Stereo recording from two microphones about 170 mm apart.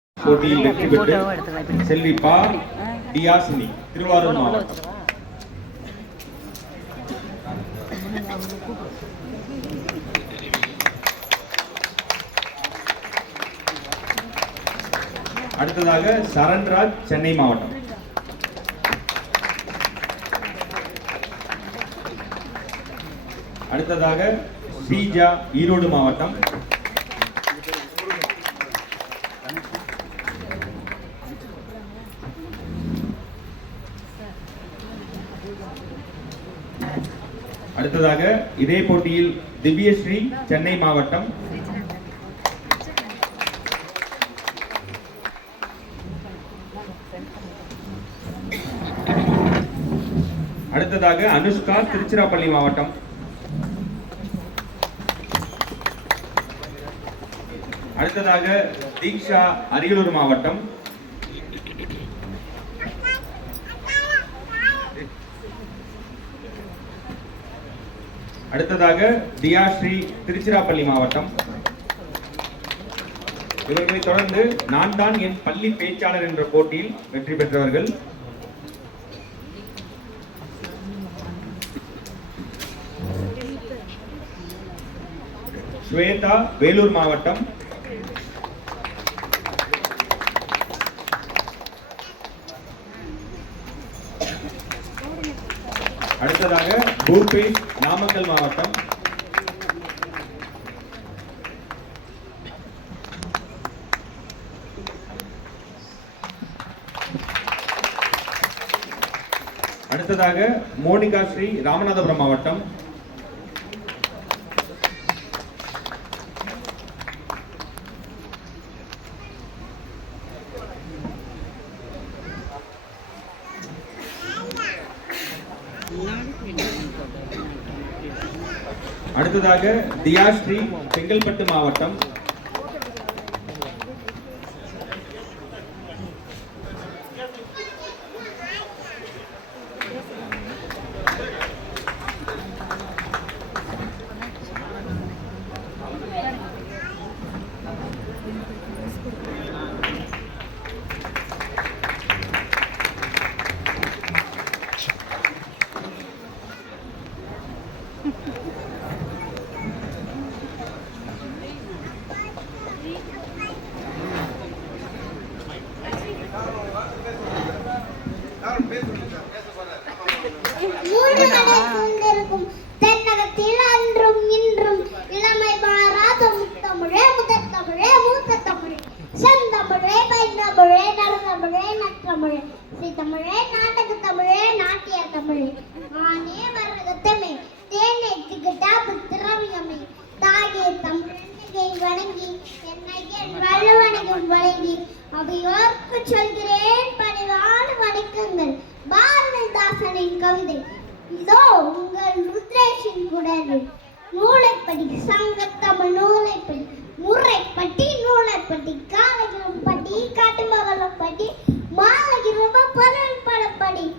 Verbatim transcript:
போட்டியில் வெற்றி பெற்று செல்வி பா டியாசினி திருவாரூர் மாவட்டம். அடுத்ததாக சரண்ராஜ் சென்னை மாவட்டம். அடுத்ததாக ஸ்ரீஜா ஈரோடு மாவட்டம். அடுத்ததாக இதே போட்டியில் திவ்யஸ்ரீ சென்னை மாவட்டம். அடுத்ததாக அனுஷ்கா திருச்சிராப்பள்ளி மாவட்டம். அடுத்ததாக தீக்ஷா அரியலூர் மாவட்டம். அடுத்ததாக தியாஸ்ரீ திருச்சிராப்பள்ளி மாவட்டம். இவர்களை தொடர்ந்து நான் தான் என் பள்ளி பேச்சாளர் என்ற போட்டியில் வெற்றி பெற்றவர்கள். ஸ்வேதா வேலூர் மாவட்டம். அடுத்ததாக பூபேஷ் நாமக்கல் மாவட்டம். அடுத்ததாக மோனிகா ஸ்ரீ ராமநாதபுரம் மாவட்டம். அடுத்ததாக தியாஸ்ரீ செங்கல்பட்டு மாவட்டம். பாரதிதாசனின் கவிதை இதோ உங்கள் ருத்ரேஷின் குடல். நூலைப்படி சங்கத்தமிழ் நூலைப்படி முறைப்பட்டி நூலைப்பட்டி காலகிரம் பட்டி காட்டுமகலம் பட்டி மாலகிரம பரல் படப்படி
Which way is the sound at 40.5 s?
60° left (ahead or behind).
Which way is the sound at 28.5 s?
55° right (ahead or behind).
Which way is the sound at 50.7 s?
65° left (ahead or behind).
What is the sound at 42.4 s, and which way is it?
Horse, 45° right (ahead or behind).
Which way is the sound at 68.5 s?
70° left (ahead or behind).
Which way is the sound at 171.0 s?
55° left (ahead or behind).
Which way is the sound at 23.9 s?
50° left (ahead or behind).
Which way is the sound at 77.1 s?
55° left (ahead or behind).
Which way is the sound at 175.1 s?
50° left (ahead or behind).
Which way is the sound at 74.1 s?
55° left (ahead or behind).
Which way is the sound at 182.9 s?
35° left (ahead or behind).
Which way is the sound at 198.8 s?
50° left (ahead or behind).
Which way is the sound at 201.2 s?
45° left (ahead or behind).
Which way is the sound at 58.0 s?
65° left (ahead or behind).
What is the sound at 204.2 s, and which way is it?
A child's voice, 50° left (ahead or behind).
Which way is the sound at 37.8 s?
60° left (ahead or behind).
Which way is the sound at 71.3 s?
35° right (ahead or behind).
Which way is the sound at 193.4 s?
50° left (ahead or behind).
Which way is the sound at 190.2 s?
45° left (ahead or behind).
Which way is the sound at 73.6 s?
35° left (ahead or behind).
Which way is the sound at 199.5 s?
50° left (ahead or behind).